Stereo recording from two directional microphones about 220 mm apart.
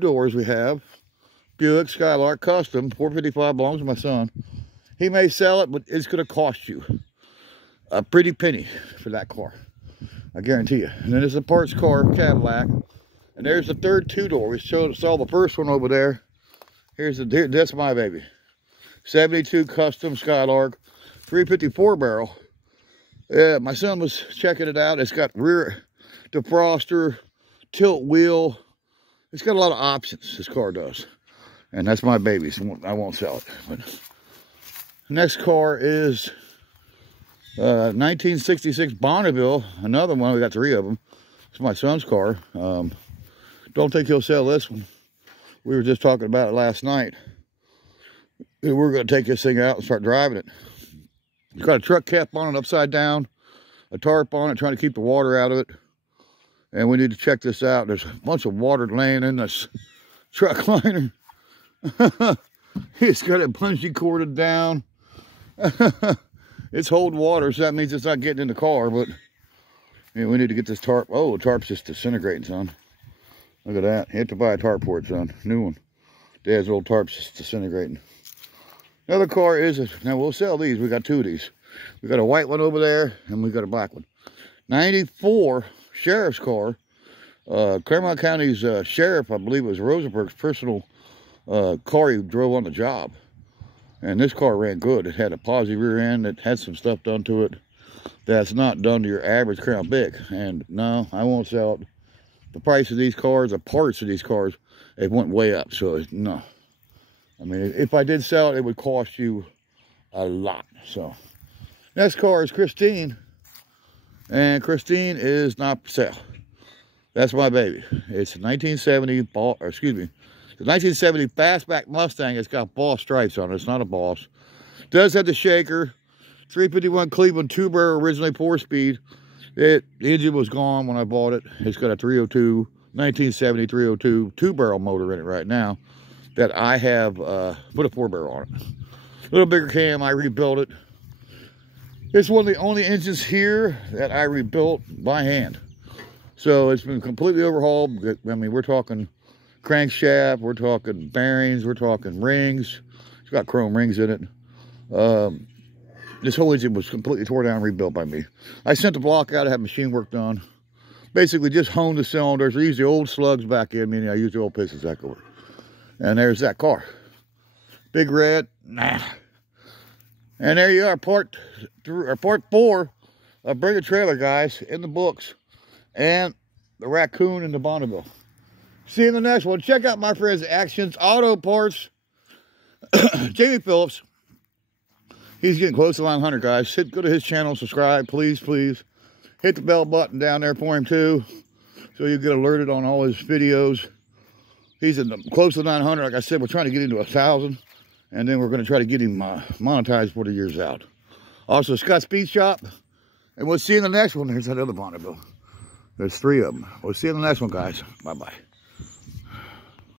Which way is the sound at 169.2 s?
15° right (ahead or behind).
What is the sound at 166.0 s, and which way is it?
Speech, 25° right (ahead or behind).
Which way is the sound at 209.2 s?
Centre (ahead or behind).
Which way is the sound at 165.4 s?
35° right (ahead or behind).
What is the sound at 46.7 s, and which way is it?
Speech, 30° right (ahead or behind).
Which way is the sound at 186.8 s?
35° right (ahead or behind).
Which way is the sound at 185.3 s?
35° right (ahead or behind).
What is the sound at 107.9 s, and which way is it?
Speech, 30° right (ahead or behind).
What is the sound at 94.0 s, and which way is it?
Speech, 25° right (ahead or behind).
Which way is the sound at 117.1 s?
25° right (ahead or behind).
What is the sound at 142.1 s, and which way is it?
Speech, 35° right (ahead or behind).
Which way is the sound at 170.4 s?
25° right (ahead or behind).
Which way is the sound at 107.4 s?
20° right (ahead or behind).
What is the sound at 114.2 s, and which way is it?
Speech, 30° right (ahead or behind).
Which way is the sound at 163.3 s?
30° right (ahead or behind).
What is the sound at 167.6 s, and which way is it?
Speech, 30° right (ahead or behind).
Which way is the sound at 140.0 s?
30° right (ahead or behind).